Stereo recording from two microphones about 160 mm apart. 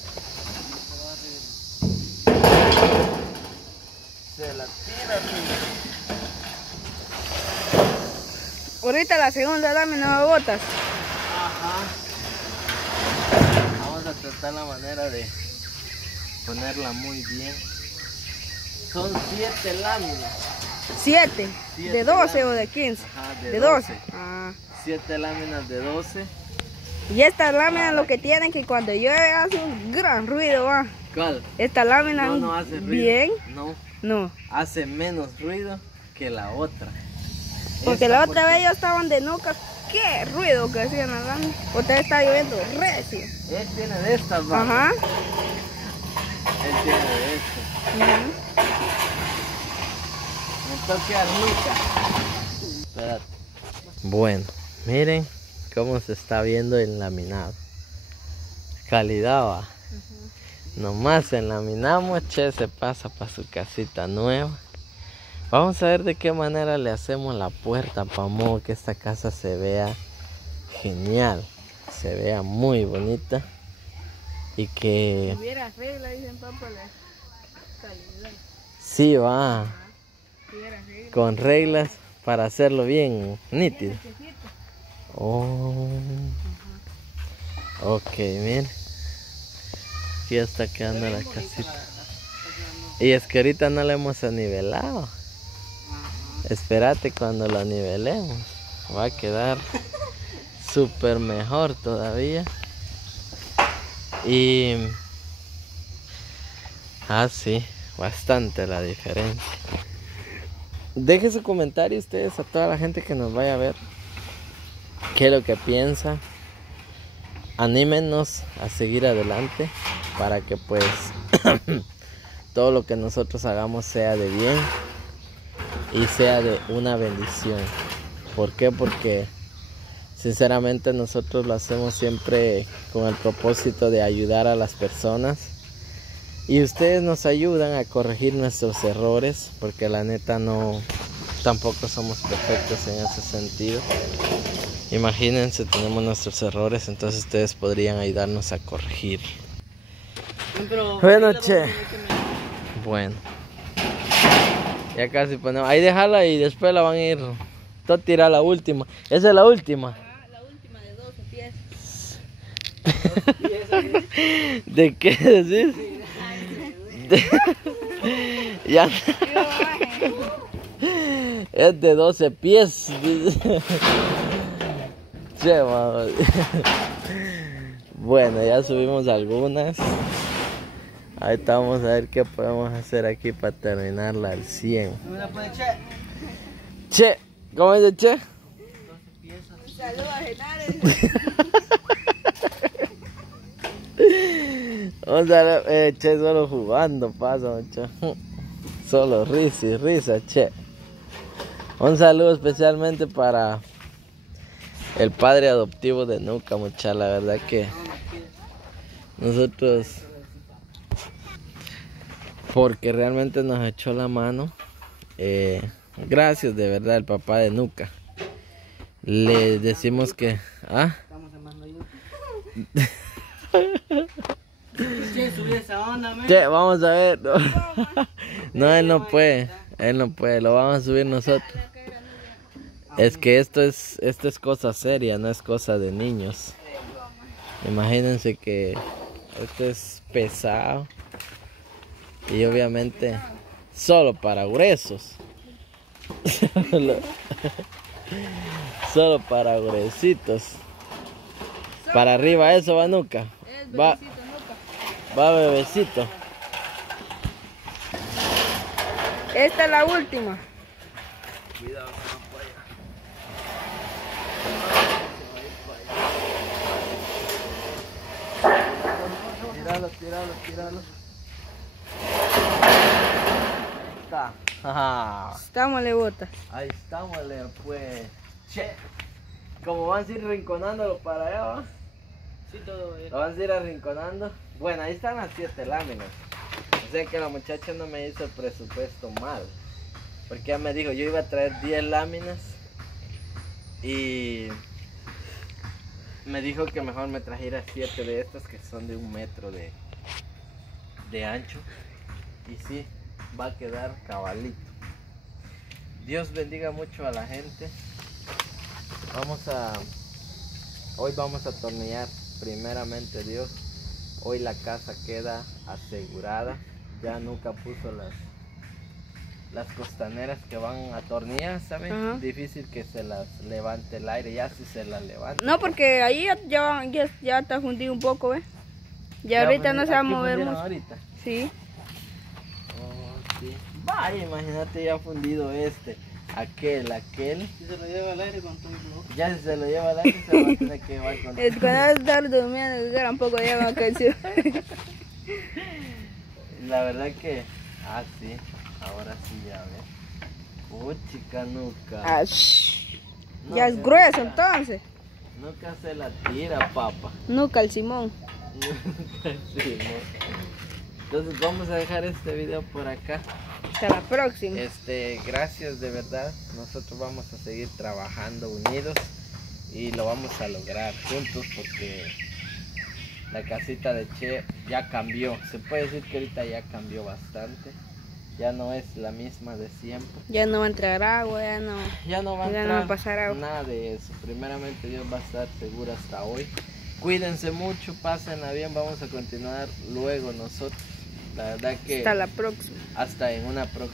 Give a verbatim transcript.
Se la tira, tío. Ahorita la segunda dame nueve botas. Ajá. Vamos a tratar la manera de ponerla muy bien. Son siete láminas. ¿Siete? siete ¿De doce láminas. O de quince? Ajá, de, de doce. doce. Ah. siete láminas de doce. Y estas láminas lo que tienen que cuando llueve hace un gran ruido, va. ¿Cuál? Esta lámina no, no hace ruido. Bien. No. No. Hace menos ruido que la otra. Porque esta la otra porque... vez ellos estaban de nuca. Qué ruido que hacían las láminas. Otra vez está lloviendo recio. Él tiene de estas, va. Ajá. Él tiene de estas. Uh-huh. Me toca arnica. Espérate. Bueno, miren cómo se está viendo el laminado. Calidad, va. Uh-huh. Nomás enlaminamos, Che se pasa para su casita nueva. Vamos a ver de qué manera le hacemos la puerta para modo que esta casa se vea genial, se vea muy bonita y que... Si hubiera regla, dicen papá, la calidad. Sí, va. Ajá. Si regla. Con reglas para hacerlo bien nítido. Oh. Ajá. Ok, miren. Aquí está quedando la casita. Y es que ahorita no la hemos anivelado. Espérate cuando lo nivelemos. Va a quedar súper mejor todavía. Y... Ah, sí. Bastante la diferencia. Deje su comentario ustedes a toda la gente que nos vaya a ver. ¿Qué es lo que piensa? Anímenos a seguir adelante. Para que pues... todo lo que nosotros hagamos sea de bien. Y sea de una bendición. ¿Por qué? Porque sinceramente nosotros lo hacemos siempre con el propósito de ayudar a las personas. Y ustedes nos ayudan a corregir nuestros errores. Porque la neta no, tampoco somos perfectos en ese sentido. Imagínense, tenemos nuestros errores, entonces ustedes podrían ayudarnos a corregir. Bueno, Che. Bueno. Ya casi ponemos. Ahí déjala y después la van a ir. Todo tirar la última. Esa es la última. Ah, la última de doce pies. ¿De qué decís? De... ya. Es de doce pies. Che, bueno, ya subimos algunas. Ahí vamos a ver qué podemos hacer aquí para terminarla al cien. Che, ¿cómo dice Che? Un saludo a Genaro. Vamos a ver, eh, Che solo jugando pasa, Che. Solo risa y risa, Che. Un saludo especialmente para el padre adoptivo de Nuka, mucha, la verdad que nosotros, porque realmente nos echó la mano. Eh, gracias de verdad el papá de Nuka. Le decimos que ah che, vamos a ver. No, él no puede, él no puede, lo vamos a subir nosotros. Es que esto es esto es cosa seria, no es cosa de niños. Imagínense que esto es pesado y obviamente solo para gruesos. solo, solo para gruesitos. Para arriba eso va Nuka. Va, va bebecito. Esta es la última. Cuidado, Tíralo, tíralo, tíralo. Está. Estámosle, botas. Ahí estámosle, pues. Che. Como van a ir rinconándolo para allá, ¿va? Sí, todo bien. Lo van a ir arrinconando. Bueno, ahí están las siete láminas. O sea que la muchacha no me hizo el presupuesto mal. Porque ella me dijo, yo iba a traer diez láminas. Y me dijo que mejor me trajera siete de estas que son de un metro de, de ancho. Y sí, va a quedar cabalito. Dios bendiga mucho a la gente. Vamos a... Hoy vamos a atornillar, primeramente Dios. Hoy la casa queda asegurada. Ya Nuka puso las, las costaneras que van a atornillar, ¿saben? Uh-huh. Difícil que se las levante el aire, ya si se las levanta. No, porque ahí ya, ya, ya está fundido un poco, ¿ves? Ya, ya ahorita no se va a mover mucho. Ahorita? Sí. Oh, sí. Vaya, imagínate ya fundido este. Aquel, aquel. Si se lo lleva al aire con todo el bloque. Ya si se lo lleva al aire se va a tener que llevar con todo. Es cuando estar durmiendo, era un poco de vacaciones. La verdad que... Ah, sí. Ahora sí ya ves. Oh, chica Nuka. Ah, no, ya es grueso entonces. Nuka se la tira, papá. Nuka el Simón. Nuka el Simón. Entonces vamos a dejar este video por acá. Hasta la próxima. Este, gracias de verdad. Nosotros vamos a seguir trabajando unidos y lo vamos a lograr juntos porque la casita de Che ya cambió. Se puede decir que ahorita ya cambió bastante. Ya no es la misma de siempre. Ya no va a entrar agua, ya no, ya no va a, ya entrar no va a pasar agua. Nada de eso. Primeramente Dios va a estar seguro hasta hoy. Cuídense mucho, pásenla bien. Vamos a continuar luego nosotros. La verdad que hasta la próxima. Hasta en una próxima.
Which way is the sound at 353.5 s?
20° left (ahead or behind).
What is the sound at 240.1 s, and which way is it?
Speech, 60° right (ahead or behind).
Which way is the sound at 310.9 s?
10° right (ahead or behind).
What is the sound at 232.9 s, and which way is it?
Speech, 65° right (ahead or behind).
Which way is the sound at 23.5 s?
15° left (ahead or behind).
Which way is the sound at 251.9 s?
55° right (ahead or behind).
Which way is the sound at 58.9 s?
10° right (ahead or behind).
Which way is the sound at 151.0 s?
15° right (ahead or behind).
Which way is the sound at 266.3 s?
25° left (ahead or behind).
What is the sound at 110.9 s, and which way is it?
Speech, 20° right (ahead or behind).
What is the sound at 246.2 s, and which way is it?
Speech, 40° right (ahead or behind).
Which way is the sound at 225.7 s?
50° right (ahead or behind).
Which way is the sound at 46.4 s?
55° right (ahead or behind).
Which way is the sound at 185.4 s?
20° right (ahead or behind).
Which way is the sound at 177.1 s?
20° right (ahead or behind).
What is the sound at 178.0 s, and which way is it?
Speech, 25° right (ahead or behind).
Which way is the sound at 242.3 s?
65° right (ahead or behind).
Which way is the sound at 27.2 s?
15° left (ahead or behind).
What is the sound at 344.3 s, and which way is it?
Speech, 10° left (ahead or behind).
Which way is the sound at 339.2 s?
10° right (ahead or behind).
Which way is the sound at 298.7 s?
Centre (ahead or behind).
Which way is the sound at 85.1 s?
20° right (ahead or behind).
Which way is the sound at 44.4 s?
15° left (ahead or behind).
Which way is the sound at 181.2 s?
20° right (ahead or behind).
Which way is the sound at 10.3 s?
Centre (ahead or behind).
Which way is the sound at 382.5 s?
15° left (ahead or behind).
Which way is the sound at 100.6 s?
5° right (ahead or behind).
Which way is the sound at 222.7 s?
60° right (ahead or behind).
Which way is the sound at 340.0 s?
15° left (ahead or behind).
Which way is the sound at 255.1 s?
40° right (ahead or behind).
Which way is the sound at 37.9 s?
10° left (ahead or behind).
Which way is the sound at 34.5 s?
20° right (ahead or behind).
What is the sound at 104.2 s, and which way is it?
Speech, 5° right (ahead or behind).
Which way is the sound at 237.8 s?
50° right (ahead or behind).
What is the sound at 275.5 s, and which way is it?
Speech, 15° left (ahead or behind).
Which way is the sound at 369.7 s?
5° left (ahead or behind).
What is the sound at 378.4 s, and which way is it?
Speech, 5° left (ahead or behind).